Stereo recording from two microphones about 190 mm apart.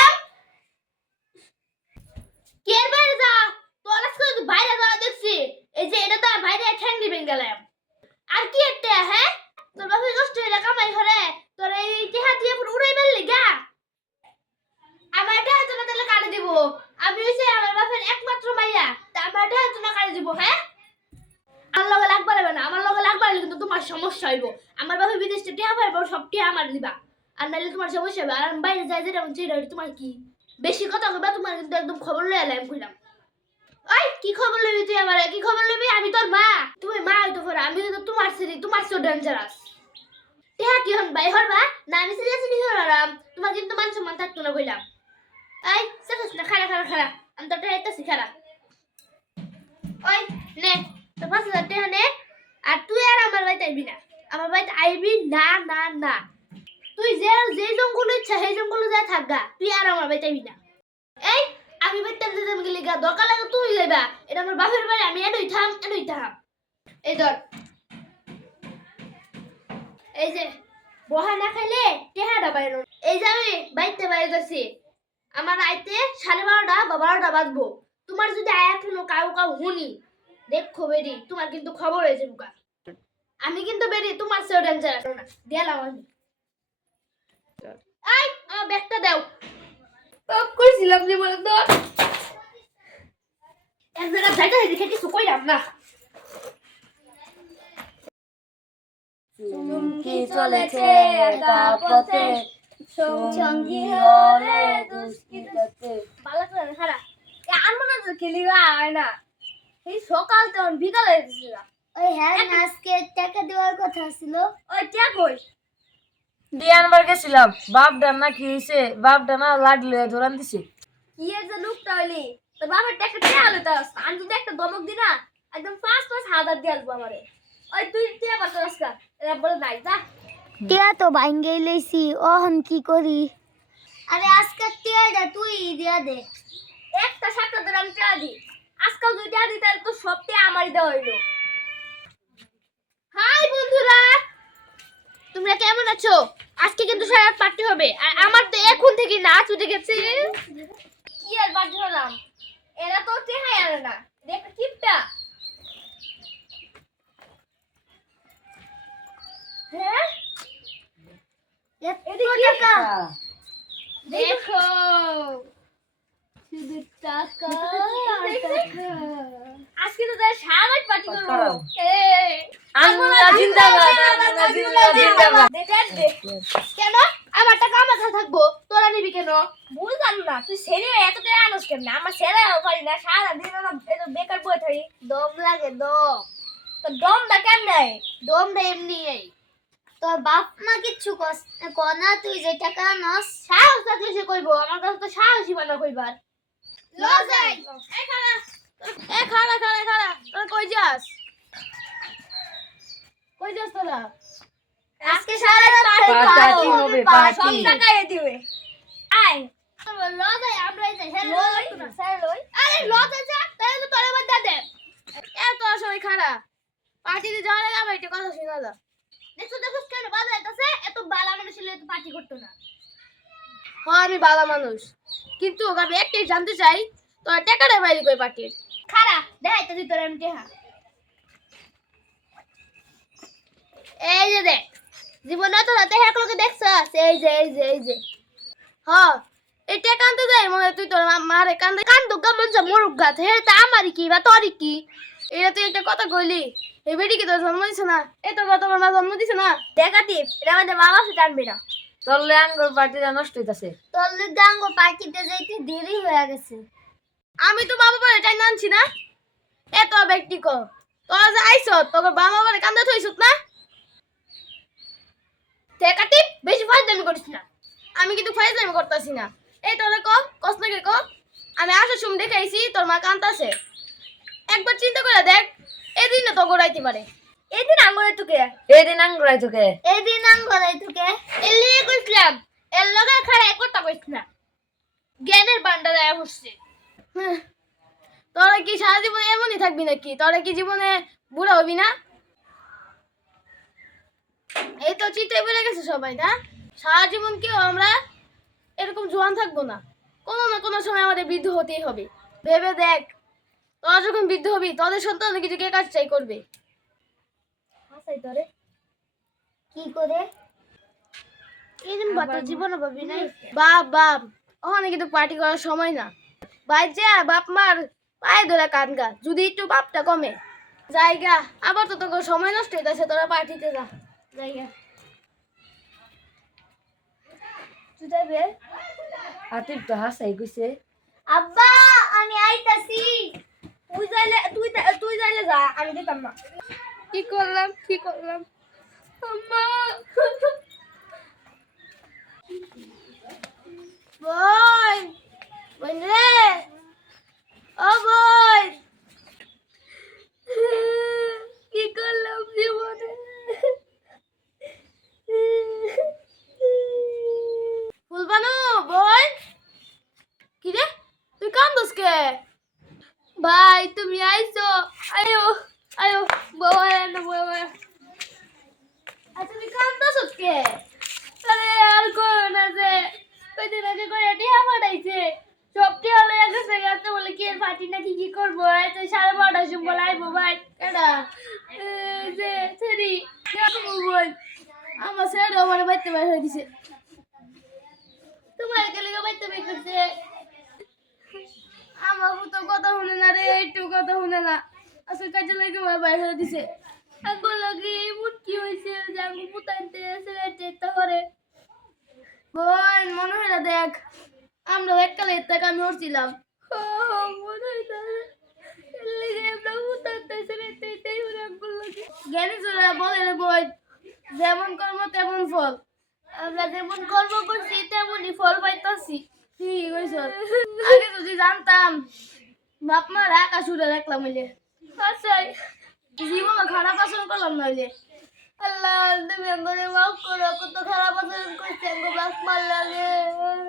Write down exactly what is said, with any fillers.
কে বাইরে যা তোলা করে বাইরে যা দেখছি এই যে এটা তো বাইরে ঠ্যাং দিবেন গেলাম আর কি একটা হ্যাঁ তোর বাপের কষ্ট হইলা কামাই করে তোর এই টেহা দিয়ে পুরো উড়াই বেললি গা আমার টেহা তো না তাহলে কাটে দিব আমি হইছে আমার বাপের একমাত্র মাইয়া তা আমার টেহা তো না কাটে দিব হ্যাঁ আমার লগে লাগবা লাগবে না আমার লগে লাগবা কিন্তু তোমার সমস্যা হইব আমার বাপের বিদেশ থেকে টেহা পাইবো সব টেহা আমার দিবা আর নাইলে তোমার সমস্যা হবে আর আমি বাইরে যাই যেটা আমি চেয়ে তোমার কি বেশি কথা কইবা তোমার কিন্তু একদম খবর লই আলাম কইলাম ওই কি খবর লইবি তুই আমারে কি খবর লইবি আমি তোর মা তুমি মা হইতো পরে আমি তো তোমার সিরি তোমার সো ডেঞ্জারাস টেহা কি হন ভাই হরবা না আমি সিরিয়াস নি হরাম তোমার কিন্তু মান সম্মান থাকতো না কইলাম এই সেটাস না খারা খারা খারা আমি তো টেহাইতা শিখারা ওই নে তো পাঁচ হাজার টাকা নে আর তুই আর আমার বাড়িতে আইবি না আমার বাড়িতে আইবি না না না তুই যে যে জঙ্গলে ইচ্ছা সেই জঙ্গলে যা থাকগা তুই আর আমার বাড়িতে আইবি না এই আমি বাইতে যেতে গেলে গা দরকার লাগে তুই যাইবা এটা আমার বাপের বাড়ি আমি এনই থাম এনই থাম এই ধর এই যে বহা না খাইলে টেহাটা বাইর এই যে আমি বাইতে বাইরে গেছি আমার আইতে সাড়ে বারোটা বা বারোটা বাজবো তোমার যদি আয়া কোনো কাউ কাউ হুনি দেখো বেরি তোমার কিন্তু খবর হয়েছে বুকা আমি কিন্তু বেরি তোমার সেও ডেঞ্জারাস না গেলাম আমি এই আমার ব্যাগটা দাও পাপ কইছিলাম যে বলে তো একজোড়া জায়গা দেখে কিছু কইলাম না চুমকি চলেছে একা পথে সঙ্গী হলে দুষ্কৃততে ভালো করে খারা এ আর মনে হচ্ছে খেলিবা হয় না এই সকাল তখন বিকালে এসেছিলাম ওই হ্যাঁ আজকে টাকা দেওয়ার কথা ছিল ওই টাকা কই দিয়ান বার গেছিলাম বাপ ডান না কি হইছে বাপ ডানা লাগলে ধরান দিছে কি এর যে লুকটা হইলি তোর বাবার টাকা টেয়া লইতাস আমি যদি একটা দমক দি না একদম পাঁচ পাঁচ হাজার দিয়ে আসবো আমারে ওই তুই টেয়া পারছস কা এরা বলে নাই যা টেয়া তো ভাঙ্গেই লইছি ওহন কি করি আরে আজকে টেয়াটা তুই দিয়া দে একটা সাতটা ধরে আমি টেয়া দি আজকাল দুই টেয়া দি তাহলে তো সব টেয়া আমারই দেওয়া হইলো হাই বন্ধুরা তোমরা কেমন আছো আজকে কিন্তু সারা রাত পার্টি হবে আর আমার তো এখন থেকে নাচ উঠে গেছে কি আর পার্টি হলাম এরা তো টেহাই আরে না দেখ কিপটা হ্যাঁ এত টাকা দেখো শুধু টাকা আজকে তো তার সারা রাত পার্টি করব এই আল্লাহ জিন্দাবাদ আল্লাহ জিন্দাবাদ দেখেন দে কেন আমার টাকা আমার কাছে থাকবো তোরা নিবি কেন বুঝলাম না তুই ছেলে এত টাকা আনস কেন আমার ছেলে পারি না সারা দিন না এত বেকার বই থাকি দম লাগে দম তো দমটা কেন নাই দমটা এমনি এই তোর বাপ মা কিচ্ছু কনা তুই যে টাকা নস সাহস থাকলে সে কইবো আমার কাছে তো সাহসই বানা কইবার ল যাই এই খাড়া এ খাড়া খাড়া খাড়া তোর কই যাস কই যাস তোরা আজকে সারা রাত পার্টি হবে পার্টি সব টাকা এ দিবে আই ল যাই আমরা এই যাই হ্যালো না স্যার লই আরে ল যাই যা তাহলে তো তোরে বাদ দে এ তোর সবাই খাড়া পার্টিতে যাওয়ার আগে আমার একটা কথা শোনা দাও দেখো দেখো কেন বাজে আইতাছে এত বালা মানুষ হলে তো পার্টি করতে না হ্যাঁ আমি বালা মানুষ কিন্তু আমি একটাই জানতে চাই তোর টাকাটা বাইরে কই পার্টির খাড়া দেখাইতে দি তোর এমটি হ্যাঁ এই যে দেখ জীবনে তো রাতে এক লোকে দেখছস এই যে এই যে এই যে হ্যাঁ এটা কান্দে যাই মনে তুই তোর মারে কান্দে কান্দু কেমন যা মরুক গাছ হে তা আমারই কি বা তোরই কি এটা তুই একটা কথা কইলি এই বেটি কি তোর জন্ম দিছ না এ তোর তোর মা জন্ম দিছ না দেখাতি এটা আমাদের বাবা সে টানবে না তললে আঙ্গুর পার্টিটা নষ্ট হইতাছে তললে আঙ্গুর পার্টিতে যাইতে দেরি হয়ে গেছে আমি তো বাবা বলে টাইন আনছি না এ তো ব্যক্তি কো তোরা যে আইছ তোর বাবা বলে কান্দে থইছত না দেখাতি বেশি ফাইজলামি করিস না আমি কিন্তু ফাইজলামি করতাছি না এই তোরে কো কসনাকে কো আমি আসার সময় দেখাইছি তোর মা কান্দাছে একবার চিন্তা করে দেখ এদিন তো গোড়াইতে পারে এদিন আঙ্গুরাই তোকে এদিন আঙ্গুরাই তোকে এদিন আঙ্গুরাই তোকে এলি কইছলাম এর লগে খাড়া এক কথা কইছ না জ্ঞানের ভান্ডার আয়া হচ্ছে তোরা কি সারা জীবন এমনই থাকবি নাকি তোরা কি জীবনে বুড়া হবি না এই তো চিন্তা বেড়ে গেছে সবাই না সারা জীবন কি আমরা এরকম জোয়ান থাকবো না কোনো না কোনো সময় আমাদের বৃদ্ধ হতেই হবে ভেবে দেখ তোরা যখন বৃদ্ধ হবি তোদের সন্তান কিছু কে কাজ চাই করবে তোরে কি করে এরকম বাত জীবন ভাবি নাই বাপ বাপ ওখানে কিন্তু পার্টি করার সময় না ভাই যা বাপ মার পায়ে ধরে কানগা যদি একটু বাপটা কমে জায়গা আবার তো তোর সময় নষ্ট হইতাছে তোরা পার্টিতে যা জায়গা তুই যাবে আতিফ তো হাসাই কইছে আব্বা আমি আইতাছি তুই যাইলে তুই তুই যাইলে যা আমি যেতাম না কি করলাম কি করলাম আম্মা বই বই রে ও বই কি করলাম জীবনে ফুলবানু বই কি রে তুই কান্দস কে ভাই তুমি আইছো আয়ো আয়ো বাবা না বাবা আচ্ছা তুমি কান্দছ কে আরে আর কোন না যে কইদিন আগে কইরা টিয়া ফাটাইছে সব টিয়া লয়ে গেছে গাতে বলে কি পার্টি নাকি কি করব এত সাড়ে বারোটার সময় বলাইবো ভাই কেডা যে সেরি কেমন বল আমার স্যার আমার বাইতে বের হয়ে দিছে তোমার কে লাগা বাইতে বের করছে আমার তো কথা শুনে না রে একটু কথা শুনে না আসলে কাজে লাগে বাইরে হয়ে দিছে আঙ্গুল লাগে এমন কি হয়েছে যে আঙ্গুল পুতাইতে চেষ্টা করে বোন মনে হয় না দেখ আমরা এককালে এর থেকে আমি উঠছিলাম জ্ঞানী চোরা বলে রে বই যেমন কর্ম তেমন ফল আমরা যেমন কর্ম করছি তেমনই ফল পাইতাছি ঠিক হয়েছ আগে যদি জানতাম বাপ মা রাখা শুরু রাখলাম হইলে আচ্ছা জীবন খারাপ আচরণ করলাম না হইলে আল্লাহ তুমি আমাকে মাফ করো কত খারাপ আচরণ করছি আমাকে বাপ মারলা রে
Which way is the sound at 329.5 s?
Centre (ahead or behind).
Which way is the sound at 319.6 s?
5° right (ahead or behind).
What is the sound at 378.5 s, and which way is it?
Child singing, 5° right (ahead or behind).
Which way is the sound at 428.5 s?
10° right (ahead or behind).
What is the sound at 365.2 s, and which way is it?
Child singing, 10° right (ahead or behind).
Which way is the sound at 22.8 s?
Centre (ahead or behind).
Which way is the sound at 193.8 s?
15° left (ahead or behind).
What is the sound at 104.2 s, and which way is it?
A woman's voice, 15° right (ahead or behind).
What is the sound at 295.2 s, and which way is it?
A woman's voice, centre (ahead or behind).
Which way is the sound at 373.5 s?
10° right (ahead or behind).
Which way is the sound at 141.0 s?
30° right (ahead or behind).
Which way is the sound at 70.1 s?
Centre (ahead or behind).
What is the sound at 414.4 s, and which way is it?
A woman's voice, 15° left (ahead or behind).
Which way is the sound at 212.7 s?
15° left (ahead or behind).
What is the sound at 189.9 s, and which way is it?
A child's voice, 5° left (ahead or behind).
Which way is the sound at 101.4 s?
20° right (ahead or behind).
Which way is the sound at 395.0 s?
20° left (ahead or behind).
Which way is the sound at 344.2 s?
5° right (ahead or behind).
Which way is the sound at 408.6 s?
10° right (ahead or behind).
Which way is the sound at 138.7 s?
10° right (ahead or behind).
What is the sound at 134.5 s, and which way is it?
Child singing, 20° left (ahead or behind).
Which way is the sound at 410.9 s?
10° right (ahead or behind).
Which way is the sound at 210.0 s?
10° left (ahead or behind).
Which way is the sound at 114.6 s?
10° right (ahead or behind).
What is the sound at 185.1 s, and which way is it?
A child's voice, 15° left (ahead or behind).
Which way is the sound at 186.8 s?
5° right (ahead or behind).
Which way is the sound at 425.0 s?
15° right (ahead or behind).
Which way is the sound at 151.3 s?
15° right (ahead or behind).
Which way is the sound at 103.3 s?
20° left (ahead or behind).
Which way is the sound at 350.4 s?
5° right (ahead or behind).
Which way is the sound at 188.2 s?
15° left (ahead or behind).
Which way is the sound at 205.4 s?
5° right (ahead or behind).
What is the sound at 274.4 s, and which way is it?
A woman's voice, centre (ahead or behind).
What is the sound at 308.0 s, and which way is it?
Speech, 10° right (ahead or behind).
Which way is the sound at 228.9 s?
5° left (ahead or behind).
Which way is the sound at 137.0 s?
10° right (ahead or behind).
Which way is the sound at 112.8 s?
20° left (ahead or behind).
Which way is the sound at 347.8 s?
Centre (ahead or behind).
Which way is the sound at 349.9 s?
5° right (ahead or behind).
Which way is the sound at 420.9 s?
15° left (ahead or behind).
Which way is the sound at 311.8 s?
10° right (ahead or behind).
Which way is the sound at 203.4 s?
10° right (ahead or behind).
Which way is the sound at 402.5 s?
15° left (ahead or behind).